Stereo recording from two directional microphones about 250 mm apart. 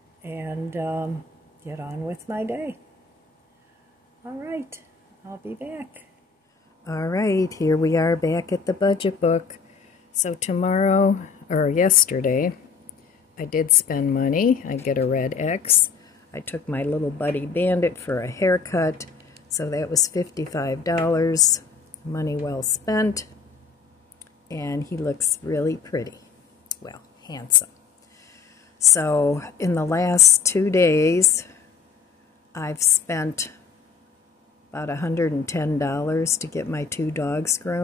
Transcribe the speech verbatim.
and um, get on with my day. All right, I'll be back. All right, here we are back at the budget book. So tomorrow, or yesterday, I did spend money. I get a red X. I took my little buddy Bandit for a haircut, so that was fifty-five dollars. Money well spent. And he looks really pretty. Well, handsome. So in the last two days, I've spent about one hundred ten dollars to get my two dogs groomed.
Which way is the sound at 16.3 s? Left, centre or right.
Centre.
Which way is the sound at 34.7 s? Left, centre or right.
Centre.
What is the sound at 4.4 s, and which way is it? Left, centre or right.
Speech, centre.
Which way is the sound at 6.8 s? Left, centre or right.
Centre.